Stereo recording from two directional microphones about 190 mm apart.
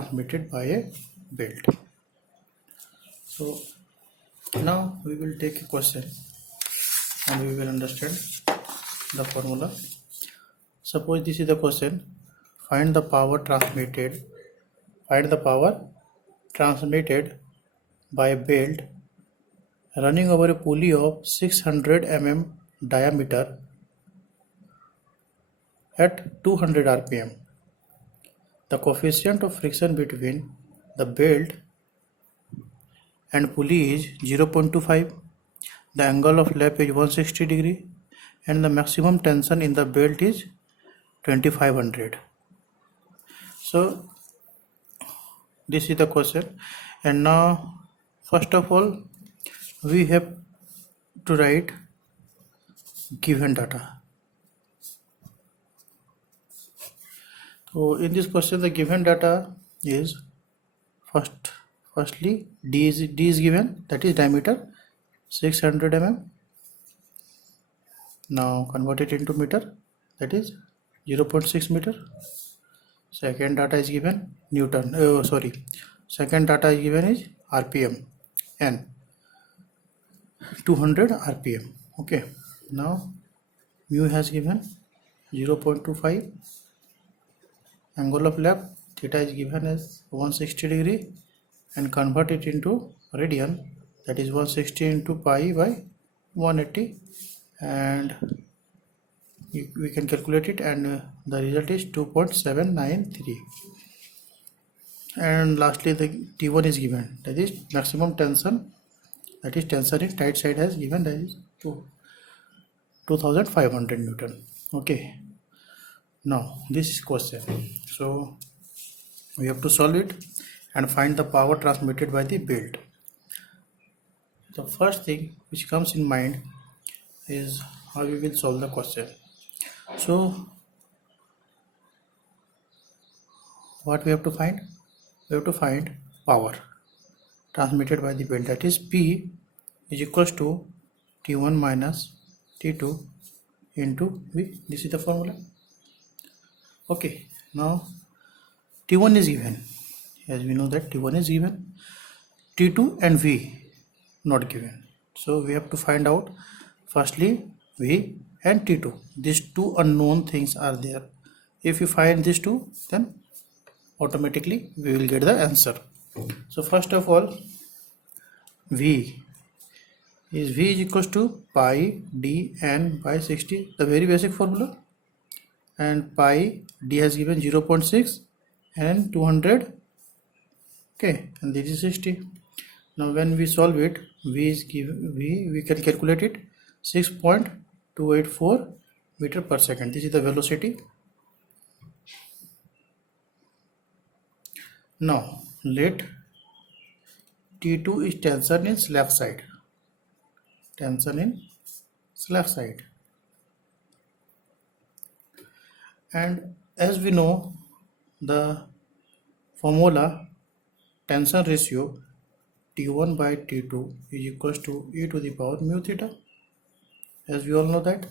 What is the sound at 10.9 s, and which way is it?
Speech, 50° right (ahead or behind).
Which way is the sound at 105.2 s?
55° right (ahead or behind).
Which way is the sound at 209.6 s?
55° right (ahead or behind).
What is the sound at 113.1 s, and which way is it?
Speech, 55° right (ahead or behind).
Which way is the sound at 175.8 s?
55° right (ahead or behind).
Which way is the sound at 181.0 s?
55° right (ahead or behind).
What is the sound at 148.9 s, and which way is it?
Speech, 55° right (ahead or behind).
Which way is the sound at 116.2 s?
50° right (ahead or behind).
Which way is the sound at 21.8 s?
55° right (ahead or behind).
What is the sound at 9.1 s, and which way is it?
Speech, 55° right (ahead or behind).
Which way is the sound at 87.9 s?
55° right (ahead or behind).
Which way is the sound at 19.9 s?
55° right (ahead or behind).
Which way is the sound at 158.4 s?
55° right (ahead or behind).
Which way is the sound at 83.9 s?
55° right (ahead or behind).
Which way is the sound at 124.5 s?
50° right (ahead or behind).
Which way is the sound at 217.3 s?
50° right (ahead or behind).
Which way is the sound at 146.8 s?
55° right (ahead or behind).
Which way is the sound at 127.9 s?
55° right (ahead or behind).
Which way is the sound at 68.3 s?
55° right (ahead or behind).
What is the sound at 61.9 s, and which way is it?
Speech, 50° right (ahead or behind).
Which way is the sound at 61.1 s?
55° right (ahead or behind).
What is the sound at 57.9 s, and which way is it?
Speech, 55° right (ahead or behind).